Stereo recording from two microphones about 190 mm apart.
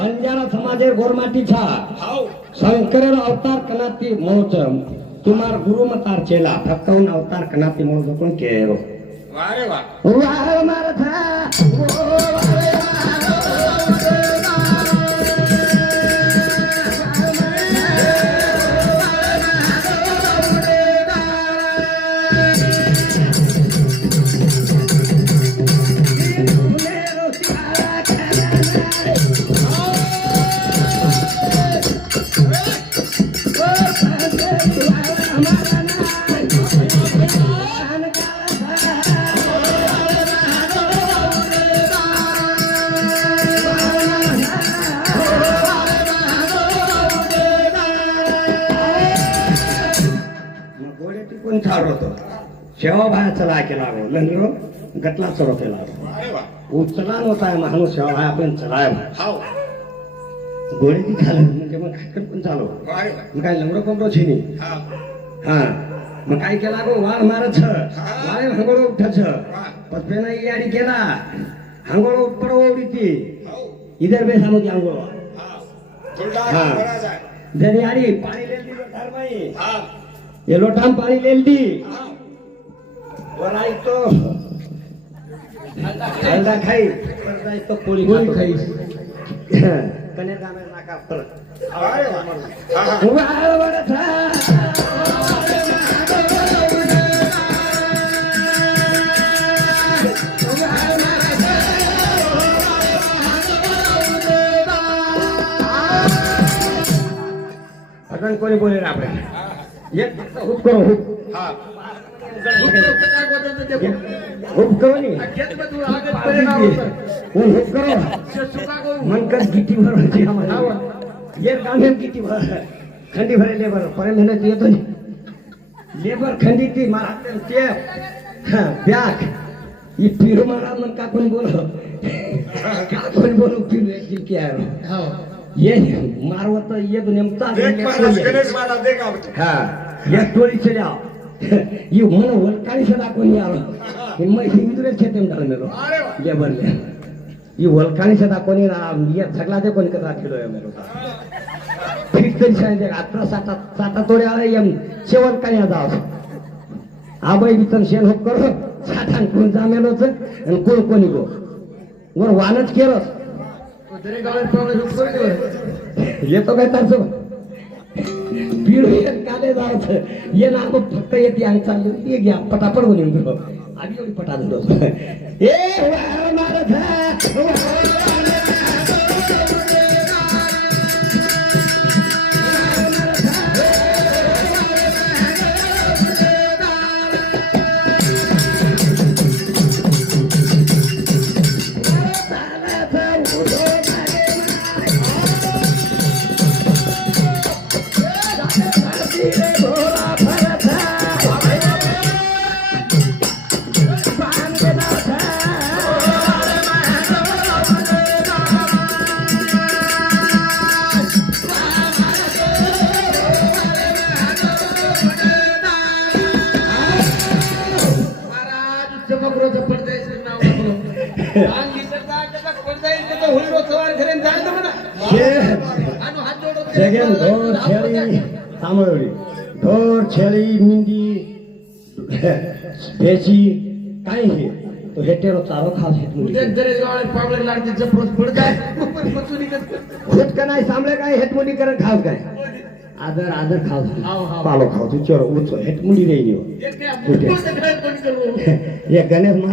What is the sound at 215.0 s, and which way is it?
Music, 60° right (ahead or behind).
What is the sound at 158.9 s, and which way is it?
A man's voice, 20° right (ahead or behind).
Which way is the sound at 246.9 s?
45° right (ahead or behind).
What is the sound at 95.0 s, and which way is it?
Music, 30° right (ahead or behind).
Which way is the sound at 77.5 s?
60° right (ahead or behind).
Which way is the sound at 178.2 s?
45° right (ahead or behind).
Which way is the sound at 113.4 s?
10° right (ahead or behind).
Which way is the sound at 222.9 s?
35° right (ahead or behind).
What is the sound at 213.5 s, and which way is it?
Music, 55° right (ahead or behind).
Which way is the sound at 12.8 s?
20° right (ahead or behind).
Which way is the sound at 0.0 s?
30° right (ahead or behind).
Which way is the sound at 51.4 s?
65° right (ahead or behind).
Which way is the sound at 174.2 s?
30° right (ahead or behind).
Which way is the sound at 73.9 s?
35° right (ahead or behind).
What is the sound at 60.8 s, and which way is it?
A man's voice, 50° right (ahead or behind).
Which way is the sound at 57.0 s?
30° right (ahead or behind).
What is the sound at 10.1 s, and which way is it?
A man's voice, 20° right (ahead or behind).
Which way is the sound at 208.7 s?
10° right (ahead or behind).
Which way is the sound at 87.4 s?
45° right (ahead or behind).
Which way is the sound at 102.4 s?
40° right (ahead or behind).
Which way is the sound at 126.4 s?
20° right (ahead or behind).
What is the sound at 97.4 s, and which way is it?
Music, 65° right (ahead or behind).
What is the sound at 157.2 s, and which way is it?
A man's voice, 20° right (ahead or behind).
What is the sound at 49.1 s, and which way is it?
Music, 60° left (ahead or behind).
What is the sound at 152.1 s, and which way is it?
A man's voice, 20° right (ahead or behind).